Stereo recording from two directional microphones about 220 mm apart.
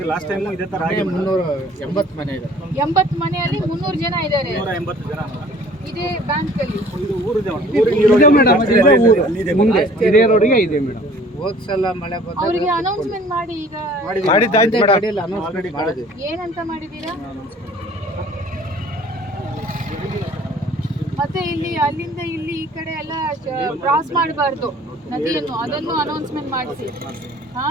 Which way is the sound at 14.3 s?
15° left (ahead or behind).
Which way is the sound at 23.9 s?
15° right (ahead or behind).